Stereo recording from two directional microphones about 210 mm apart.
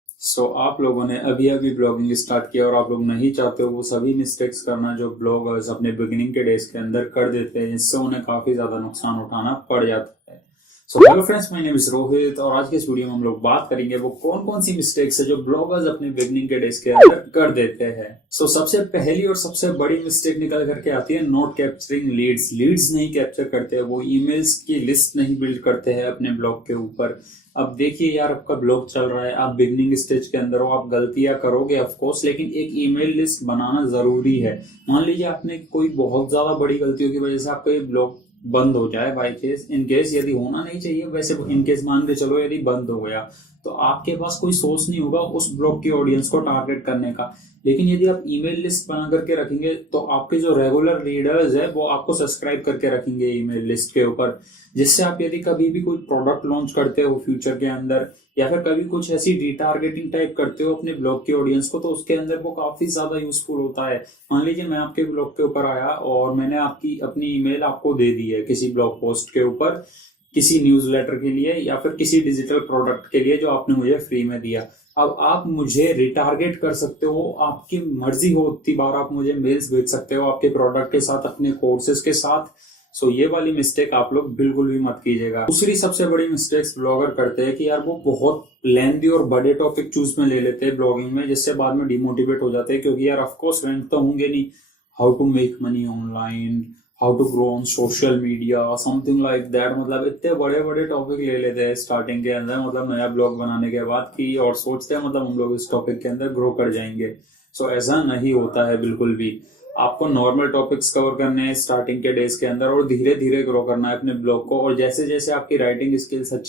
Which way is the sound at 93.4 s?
45° left (ahead or behind).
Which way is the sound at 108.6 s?
35° left (ahead or behind).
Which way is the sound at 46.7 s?
40° left (ahead or behind).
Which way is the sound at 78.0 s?
45° left (ahead or behind).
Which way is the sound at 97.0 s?
40° left (ahead or behind).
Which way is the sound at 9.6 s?
45° left (ahead or behind).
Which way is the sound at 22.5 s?
40° left (ahead or behind).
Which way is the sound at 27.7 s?
45° left (ahead or behind).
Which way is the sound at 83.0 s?
40° left (ahead or behind).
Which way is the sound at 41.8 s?
40° left (ahead or behind).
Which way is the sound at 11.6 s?
40° left (ahead or behind).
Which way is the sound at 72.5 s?
40° left (ahead or behind).